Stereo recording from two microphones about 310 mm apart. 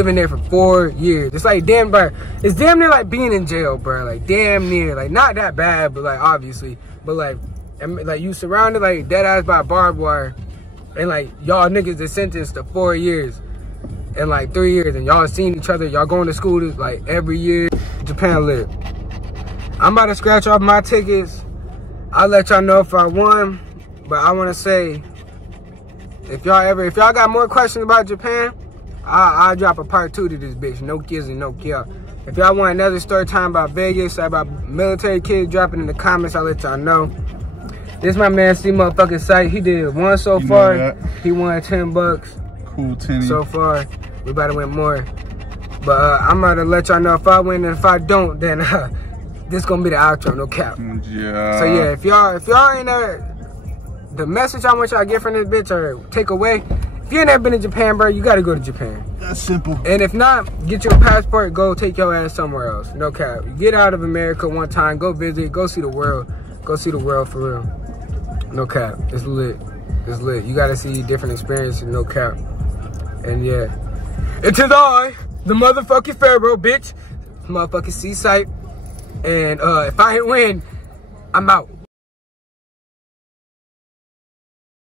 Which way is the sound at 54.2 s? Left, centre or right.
Centre.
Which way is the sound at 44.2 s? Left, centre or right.
Centre.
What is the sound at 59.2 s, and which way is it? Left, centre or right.
Speech, centre.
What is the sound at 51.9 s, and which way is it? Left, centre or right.
Speech, centre.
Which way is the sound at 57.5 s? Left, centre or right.
Centre.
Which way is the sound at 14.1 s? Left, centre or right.
Centre.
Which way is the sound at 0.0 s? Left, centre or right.
Centre.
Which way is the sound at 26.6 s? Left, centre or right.
Centre.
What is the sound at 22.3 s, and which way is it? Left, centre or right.
Speech, centre.